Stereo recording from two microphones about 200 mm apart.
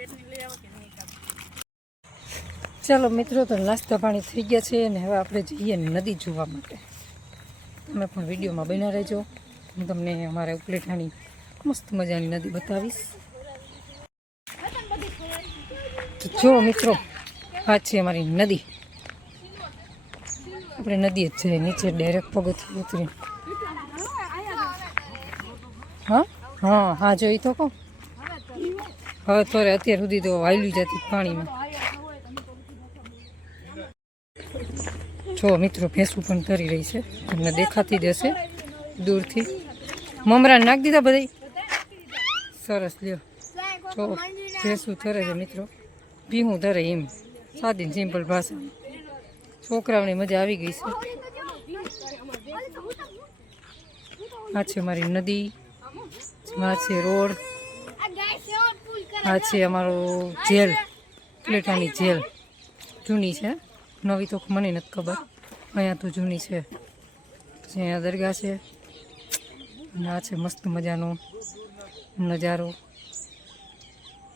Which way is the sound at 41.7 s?
5° left (ahead or behind).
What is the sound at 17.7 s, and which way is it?
Speech, 5° left (ahead or behind).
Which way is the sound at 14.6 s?
40° left (ahead or behind).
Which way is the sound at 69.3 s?
Centre (ahead or behind).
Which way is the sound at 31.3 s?
25° left (ahead or behind).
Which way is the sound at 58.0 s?
25° left (ahead or behind).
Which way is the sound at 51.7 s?
35° left (ahead or behind).